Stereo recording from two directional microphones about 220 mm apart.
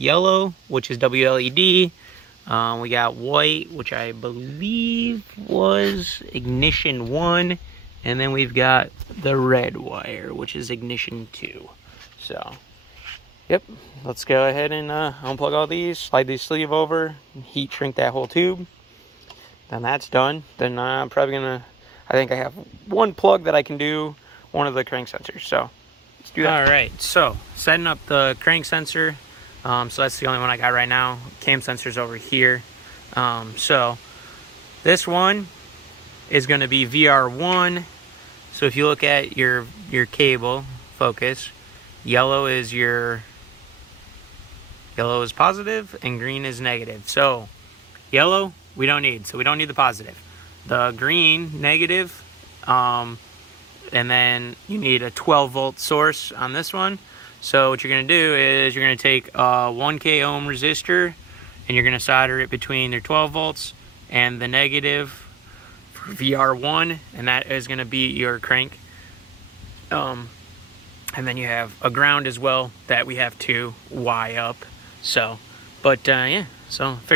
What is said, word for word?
yellow, which is W L E D. Uh, we got white, which I believe was ignition one. And then we've got the red wire, which is ignition two. So, yep, let's go ahead and uh, unplug all these, slide the sleeve over, heat shrink that whole tube. Then that's done. Then uh, I'm probably gonna, I think I have one plug that I can do one of the crank sensors. So, let's do that. All right, so setting up the crank sensor. Um, so that's the only one I got right now. Cam sensor's over here. Um, so, this one is going to be V R one. So if you look at your your cable focus, yellow is your yellow is positive and green is negative. So yellow we don't need, so we don't need the positive. The green negative, um, and then you need a twelve volt source on this one. So what you're going to do is you're going to take a one K ohm resistor and you're going to solder it between your twelve volts and the negative V R one, and that is going to be your crank. Um, and then you have a ground as well that we have to Y up. So, but uh, yeah, so figure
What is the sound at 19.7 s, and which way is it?
Speech, 15° left (ahead or behind).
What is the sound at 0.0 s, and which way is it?
Speech, 5° left (ahead or behind).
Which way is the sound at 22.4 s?
5° left (ahead or behind).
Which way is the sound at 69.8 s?
10° left (ahead or behind).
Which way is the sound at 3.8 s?
30° right (ahead or behind).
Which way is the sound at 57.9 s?
10° left (ahead or behind).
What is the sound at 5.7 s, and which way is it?
Speech, 5° left (ahead or behind).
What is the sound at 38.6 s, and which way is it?
Speech, 5° left (ahead or behind).